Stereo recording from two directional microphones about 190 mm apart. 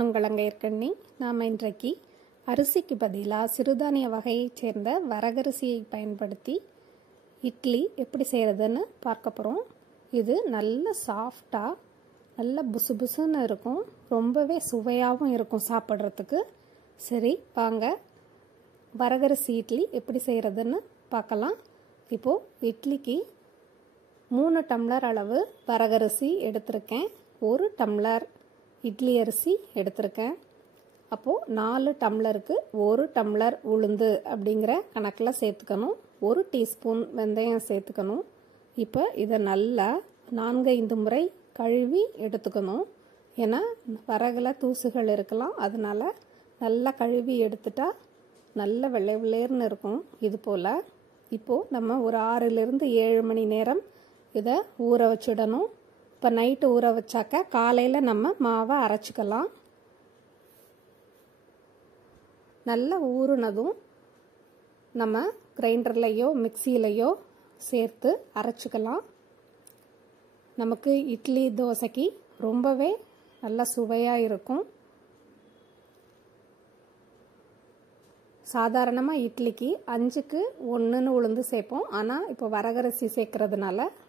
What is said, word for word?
உங்கள் அங்கேற்கண்ணி நாம் இன்றைக்கு அரிசிக்கு பதிலாக சிறுதானிய வகையைச் சேர்ந்த வரகரிசியை பயன்படுத்தி இட்லி எப்படி செய்கிறதுன்னு பார்க்க போகிறோம். இது நல்ல சாஃப்டாக நல்ல புசு புசுன்னு இருக்கும், ரொம்பவே சுவையாகவும் இருக்கும் சாப்பிட்றதுக்கு. சரி வாங்க வரகரிசி இட்லி எப்படி செய்கிறதுன்னு பார்க்கலாம். இப்போது இட்லிக்கு மூணு டம்ளர் அளவு வரகரிசி எடுத்திருக்கேன், ஒரு டம்ளர் இட்லி அரிசி எடுத்திருக்கேன். அப்போது நாலு டம்ளருக்கு ஒரு டம்ளர் உளுந்து அப்படிங்கிற கணக்கில் சேர்த்துக்கணும். ஒரு டீஸ்பூன் வெந்தயம் சேர்த்துக்கணும். இப்போ இதை நல்லா நான்கைந்து முறை கழுவி எடுத்துக்கணும். ஏன்னா வரகில் தூசுகள் இருக்கலாம், அதனால் நல்லா கழுவி எடுத்துட்டா நல்ல வெள்ளை வெள்ளையர்னு இருக்கும். இது போல் இப்போது நம்ம ஒரு ஆறுலேருந்து ஏழு மணி நேரம் இதை ஊற வச்சிடணும். இப்போ நைட்டு ஊற வச்சாக்க காலையில் நம்ம மாவை அரைச்சிக்கலாம். நல்லா ஊறுனதும் நம்ம கிரைண்டர்லையோ மிக்சியிலையோ சேர்த்து அரைச்சிக்கலாம். நமக்கு இட்லி தோசைக்கு ரொம்பவே நல்ல சுவையாக இருக்கும். சாதாரணமாக இட்லிக்கு அஞ்சுக்கு ஒன்றுன்னு உளுந்து சேர்ப்போம், ஆனால் இப்போ வரகரிசி சேர்க்கறதுனால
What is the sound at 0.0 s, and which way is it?
A woman's voice, 25° right (ahead or behind).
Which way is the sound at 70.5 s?
20° right (ahead or behind).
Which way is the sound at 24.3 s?
15° right (ahead or behind).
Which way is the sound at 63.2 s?
15° right (ahead or behind).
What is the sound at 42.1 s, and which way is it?
A woman's voice, 25° right (ahead or behind).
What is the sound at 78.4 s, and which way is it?
A woman's voice, 15° right (ahead or behind).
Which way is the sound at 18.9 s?
25° right (ahead or behind).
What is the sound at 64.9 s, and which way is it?
A woman's voice, 20° right (ahead or behind).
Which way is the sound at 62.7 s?
15° right (ahead or behind).